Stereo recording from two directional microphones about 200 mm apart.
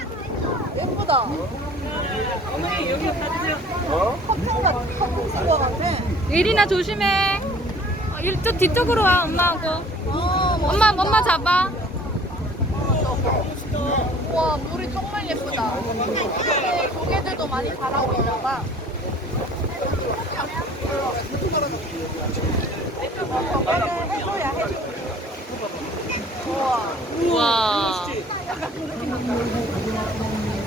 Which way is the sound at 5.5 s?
35° right (ahead or behind).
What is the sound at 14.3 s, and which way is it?
Speech, 5° right (ahead or behind).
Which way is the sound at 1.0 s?
30° right (ahead or behind).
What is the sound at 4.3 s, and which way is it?
Speech, 35° right (ahead or behind).